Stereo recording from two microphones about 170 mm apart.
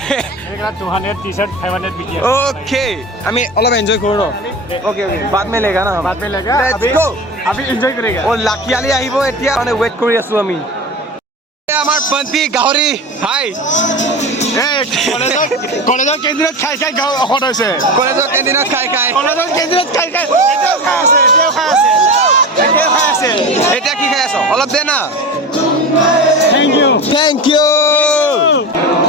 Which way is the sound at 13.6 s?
45° left (ahead or behind).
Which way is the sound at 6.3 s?
20° left (ahead or behind).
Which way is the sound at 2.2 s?
15° left (ahead or behind).